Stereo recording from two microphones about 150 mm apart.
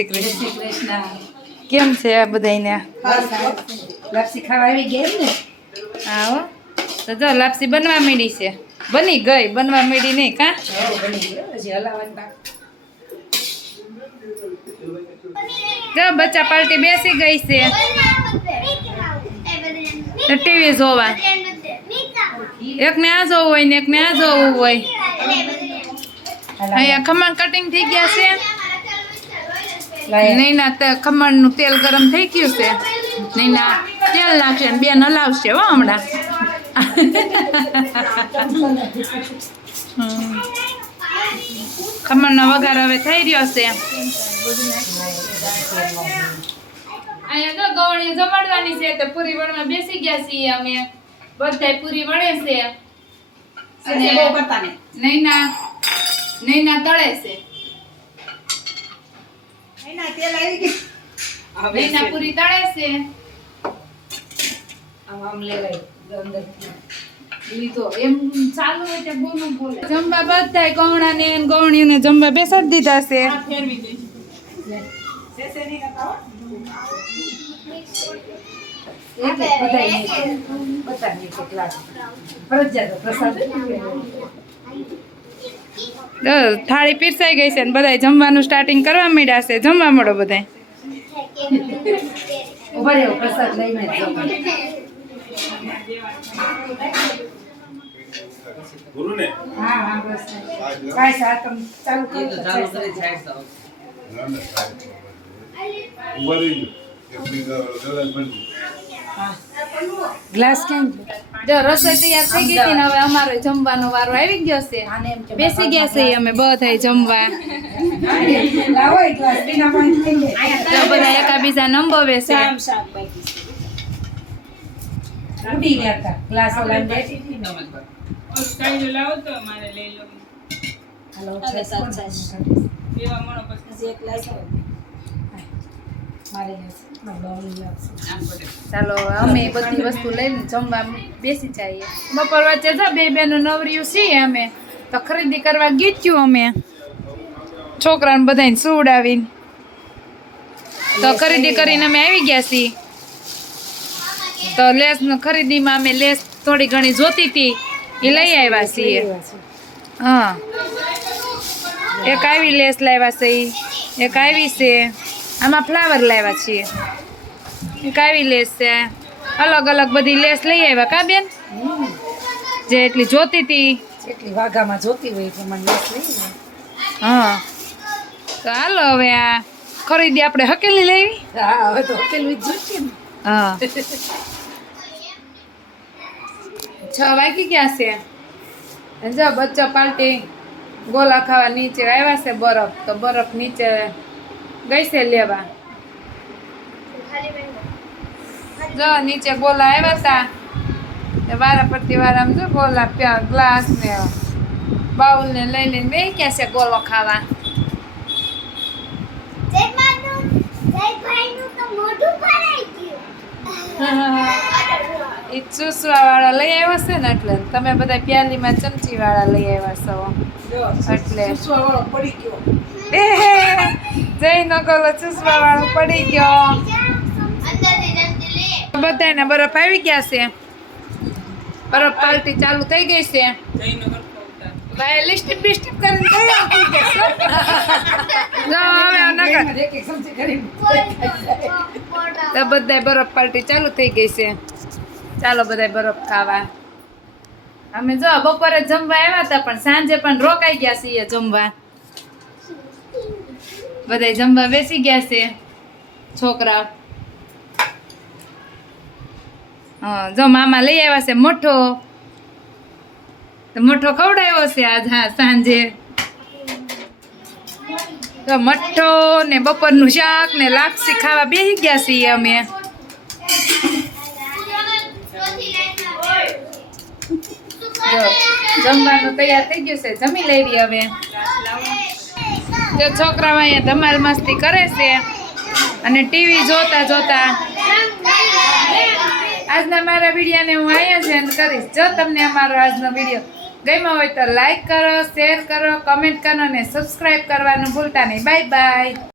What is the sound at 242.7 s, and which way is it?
A woman's voice, 25° left (ahead or behind).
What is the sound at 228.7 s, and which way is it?
A woman's voice, 15° right (ahead or behind).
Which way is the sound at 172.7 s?
5° right (ahead or behind).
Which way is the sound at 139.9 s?
15° right (ahead or behind).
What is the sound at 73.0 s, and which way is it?
A woman's voice, 15° right (ahead or behind).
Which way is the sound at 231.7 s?
10° left (ahead or behind).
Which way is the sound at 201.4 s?
Centre (ahead or behind).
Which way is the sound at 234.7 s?
10° left (ahead or behind).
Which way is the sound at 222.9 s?
10° right (ahead or behind).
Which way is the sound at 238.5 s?
20° right (ahead or behind).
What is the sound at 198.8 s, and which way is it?
Speech, centre (ahead or behind).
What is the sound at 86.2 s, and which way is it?
A woman's voice, 5° right (ahead or behind).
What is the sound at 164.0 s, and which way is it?
Speech, 5° right (ahead or behind).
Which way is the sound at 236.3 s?
60° left (ahead or behind).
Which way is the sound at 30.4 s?
10° left (ahead or behind).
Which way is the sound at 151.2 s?
Centre (ahead or behind).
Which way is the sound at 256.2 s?
20° left (ahead or behind).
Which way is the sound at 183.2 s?
Centre (ahead or behind).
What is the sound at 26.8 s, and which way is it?
A child's voice, centre (ahead or behind).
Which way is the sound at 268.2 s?
5° right (ahead or behind).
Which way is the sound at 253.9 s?
5° left (ahead or behind).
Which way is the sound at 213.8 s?
10° left (ahead or behind).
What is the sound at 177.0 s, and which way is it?
Speech, 10° right (ahead or behind).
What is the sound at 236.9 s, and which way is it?
A woman's voice, 15° left (ahead or behind).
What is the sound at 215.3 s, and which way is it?
A woman's voice, centre (ahead or behind).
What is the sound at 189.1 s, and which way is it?
A woman's voice, 15° right (ahead or behind).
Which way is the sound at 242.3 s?
10° left (ahead or behind).